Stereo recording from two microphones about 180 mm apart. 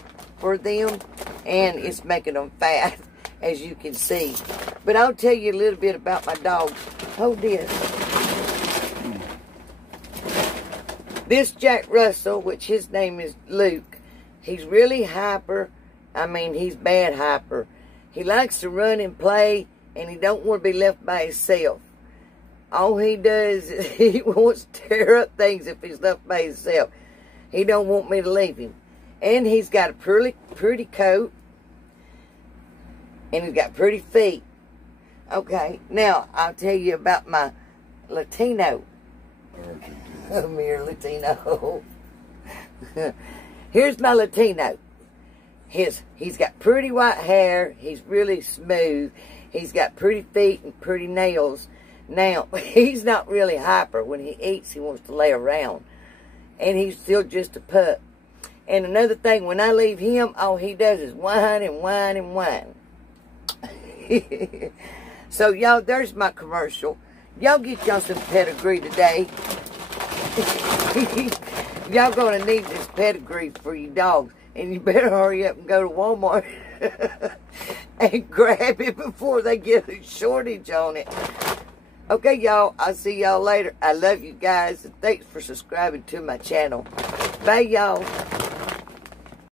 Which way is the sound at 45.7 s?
10° left (ahead or behind).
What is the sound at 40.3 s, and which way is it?
Speech, 15° right (ahead or behind).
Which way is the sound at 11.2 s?
5° left (ahead or behind).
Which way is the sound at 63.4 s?
5° left (ahead or behind).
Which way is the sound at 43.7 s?
10° left (ahead or behind).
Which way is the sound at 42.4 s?
Centre (ahead or behind).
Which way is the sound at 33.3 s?
5° left (ahead or behind).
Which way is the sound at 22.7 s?
5° left (ahead or behind).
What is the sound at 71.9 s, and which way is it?
Speech, 5° left (ahead or behind).